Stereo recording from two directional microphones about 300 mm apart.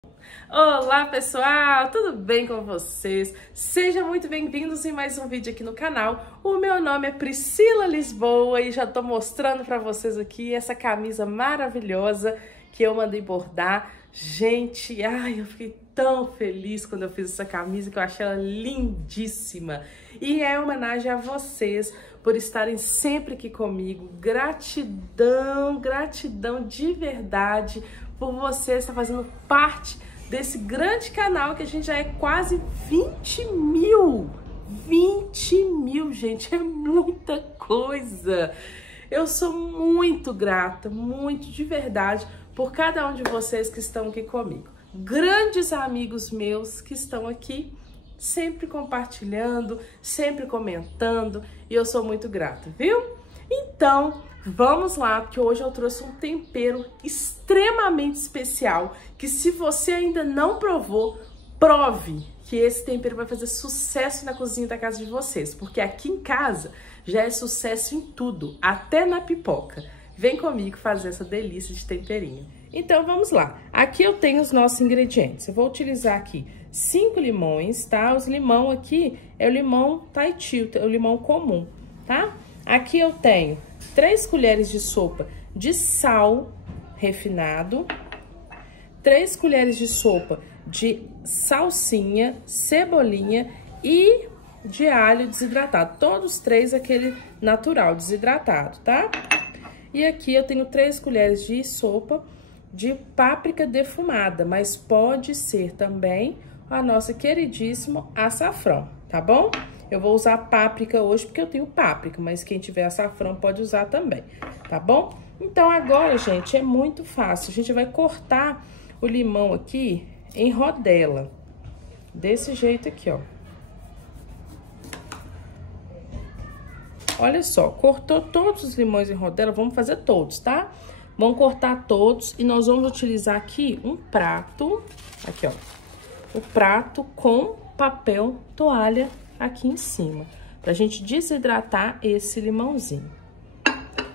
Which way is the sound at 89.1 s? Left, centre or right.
Left.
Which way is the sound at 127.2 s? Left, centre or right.
Left.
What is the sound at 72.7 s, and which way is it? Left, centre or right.
A woman's voice, left.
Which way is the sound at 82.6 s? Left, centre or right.
Left.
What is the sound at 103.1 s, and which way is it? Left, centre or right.
A woman's voice, left.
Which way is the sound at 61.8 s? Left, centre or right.
Centre.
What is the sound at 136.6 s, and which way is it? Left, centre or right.
Speech, left.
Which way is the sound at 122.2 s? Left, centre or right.
Left.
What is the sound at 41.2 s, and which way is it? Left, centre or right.
A woman's voice, centre.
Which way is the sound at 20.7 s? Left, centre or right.
Centre.